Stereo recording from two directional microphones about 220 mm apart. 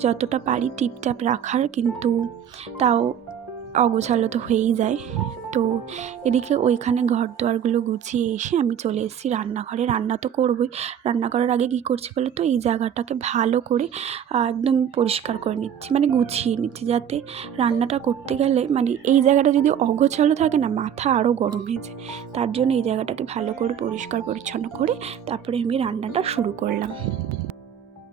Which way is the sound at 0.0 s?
30° right (ahead or behind).